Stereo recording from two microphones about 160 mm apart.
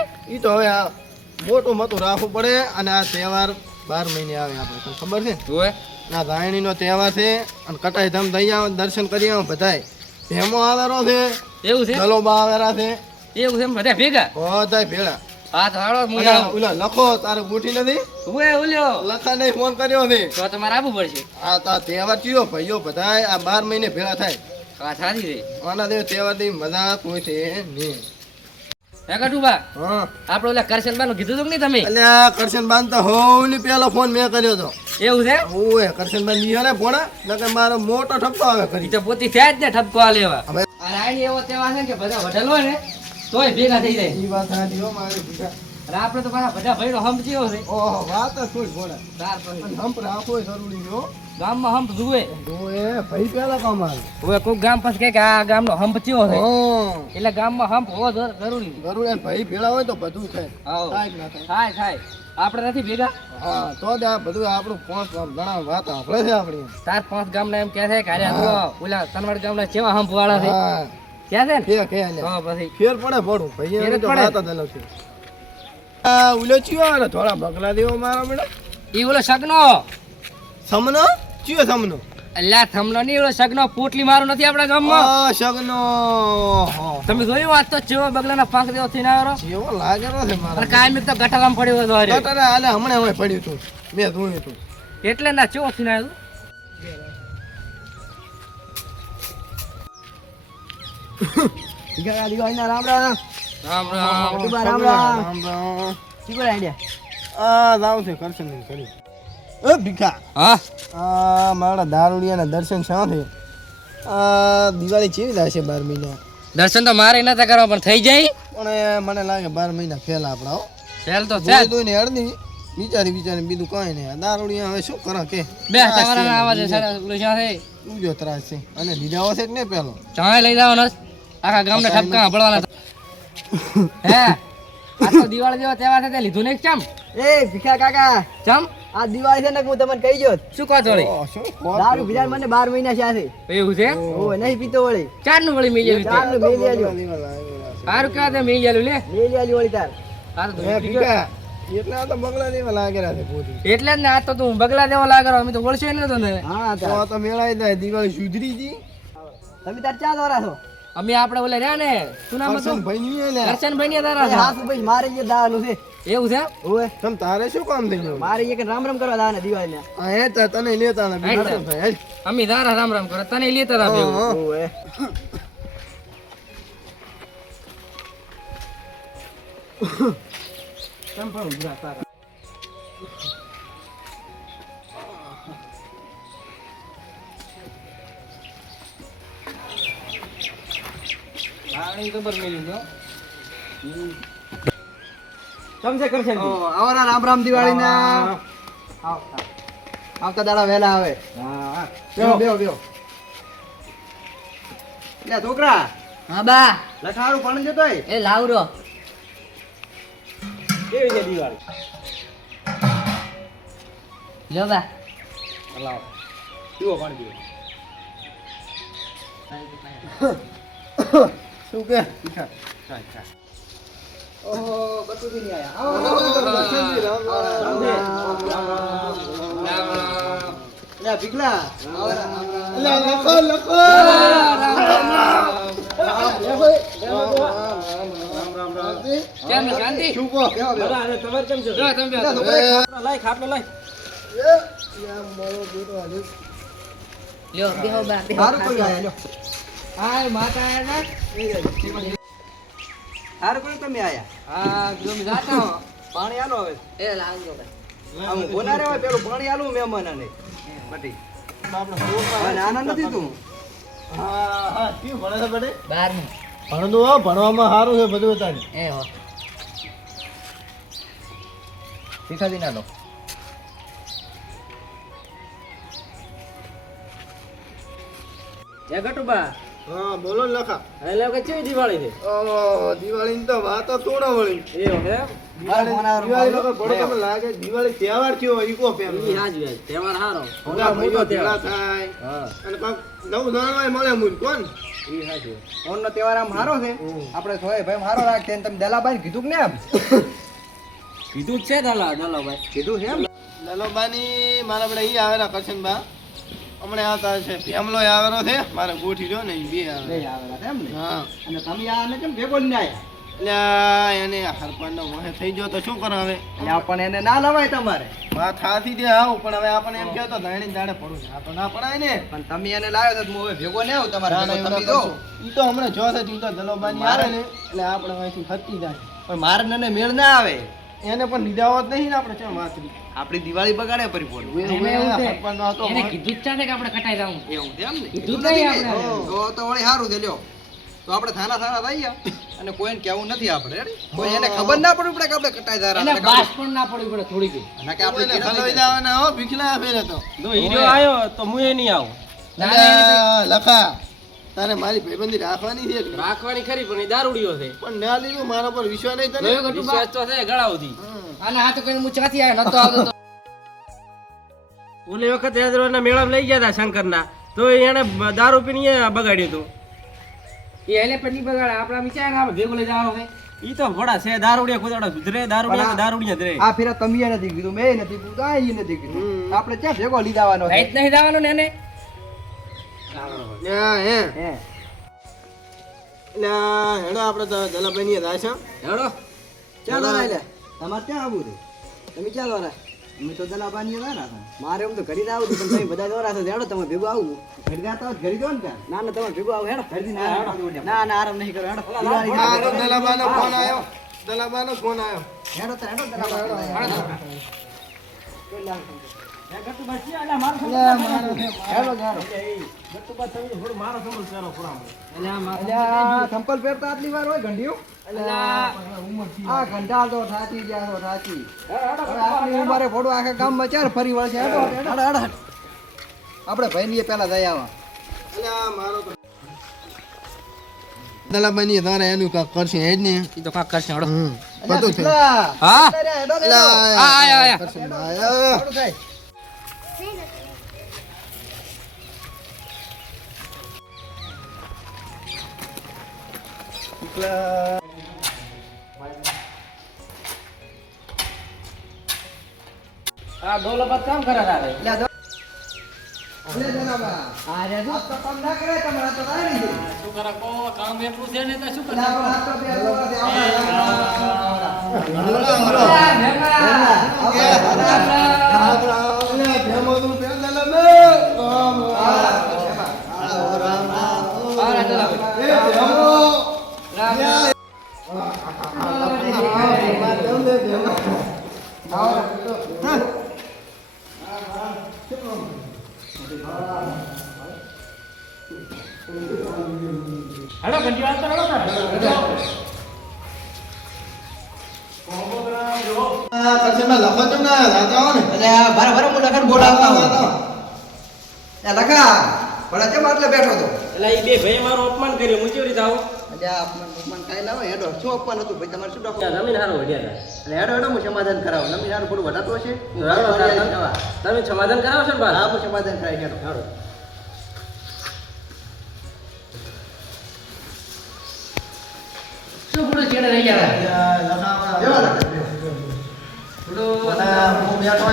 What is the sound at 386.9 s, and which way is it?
Speech, centre (ahead or behind).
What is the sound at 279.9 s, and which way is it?
A man's voice, centre (ahead or behind).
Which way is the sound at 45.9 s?
5° right (ahead or behind).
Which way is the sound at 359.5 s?
25° right (ahead or behind).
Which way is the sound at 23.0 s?
10° right (ahead or behind).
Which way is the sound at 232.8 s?
10° right (ahead or behind).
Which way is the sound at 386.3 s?
15° right (ahead or behind).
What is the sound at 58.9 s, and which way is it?
Speech, 35° right (ahead or behind).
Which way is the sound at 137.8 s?
10° left (ahead or behind).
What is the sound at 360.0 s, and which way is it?
Speech, 10° right (ahead or behind).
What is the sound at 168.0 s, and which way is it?
Speech, 5° left (ahead or behind).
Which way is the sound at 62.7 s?
30° right (ahead or behind).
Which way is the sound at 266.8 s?
25° right (ahead or behind).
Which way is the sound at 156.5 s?
10° left (ahead or behind).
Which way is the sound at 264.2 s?
25° right (ahead or behind).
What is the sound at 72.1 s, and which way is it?
Speech, 5° right (ahead or behind).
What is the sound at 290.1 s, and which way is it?
Speech, 10° right (ahead or behind).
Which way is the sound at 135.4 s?
5° left (ahead or behind).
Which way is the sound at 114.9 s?
10° right (ahead or behind).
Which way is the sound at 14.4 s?
15° right (ahead or behind).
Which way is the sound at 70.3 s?
35° right (ahead or behind).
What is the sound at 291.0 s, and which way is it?
Speech, 20° right (ahead or behind).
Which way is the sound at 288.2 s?
20° right (ahead or behind).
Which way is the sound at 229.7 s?
5° right (ahead or behind).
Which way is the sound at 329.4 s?
35° right (ahead or behind).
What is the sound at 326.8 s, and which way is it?
Speech, 5° right (ahead or behind).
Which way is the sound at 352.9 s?
25° left (ahead or behind).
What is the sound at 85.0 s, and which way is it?
Speech, 10° right (ahead or behind).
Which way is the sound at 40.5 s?
20° right (ahead or behind).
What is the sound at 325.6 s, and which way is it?
A man's voice, 25° right (ahead or behind).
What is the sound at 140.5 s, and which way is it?
Speech, 90° right.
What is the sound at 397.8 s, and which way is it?
Speech, 10° right (ahead or behind).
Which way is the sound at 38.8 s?
10° left (ahead or behind).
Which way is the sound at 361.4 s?
35° right (ahead or behind).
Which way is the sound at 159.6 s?
Centre (ahead or behind).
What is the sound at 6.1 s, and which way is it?
A man's voice, 5° right (ahead or behind).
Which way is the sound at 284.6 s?
50° right (ahead or behind).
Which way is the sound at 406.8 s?
35° right (ahead or behind).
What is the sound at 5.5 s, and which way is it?
Speech, 10° left (ahead or behind).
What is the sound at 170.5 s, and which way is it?
Speech, 20° right (ahead or behind).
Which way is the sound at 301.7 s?
80° right.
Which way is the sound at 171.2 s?
5° right (ahead or behind).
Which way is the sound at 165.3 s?
10° left (ahead or behind).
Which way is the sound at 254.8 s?
15° right (ahead or behind).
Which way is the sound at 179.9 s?
15° right (ahead or behind).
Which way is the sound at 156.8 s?
10° right (ahead or behind).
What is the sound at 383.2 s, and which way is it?
Speech, 20° right (ahead or behind).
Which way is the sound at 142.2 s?
Centre (ahead or behind).